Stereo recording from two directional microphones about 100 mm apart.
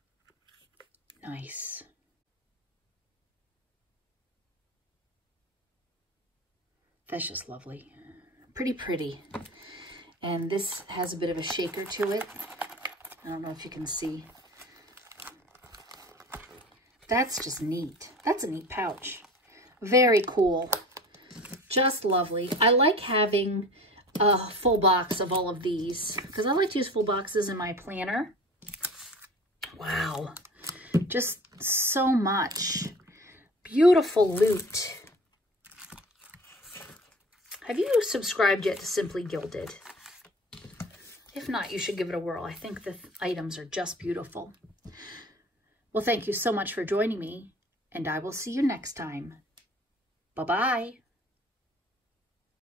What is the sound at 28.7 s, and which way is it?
Single-lens reflex camera, 10° right (ahead or behind).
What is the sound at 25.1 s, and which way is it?
Speech, 55° right (ahead or behind).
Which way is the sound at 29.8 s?
Centre (ahead or behind).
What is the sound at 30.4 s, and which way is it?
Computer keyboard, 30° right (ahead or behind).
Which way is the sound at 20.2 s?
50° right (ahead or behind).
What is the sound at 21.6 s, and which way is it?
Speech, 90° right.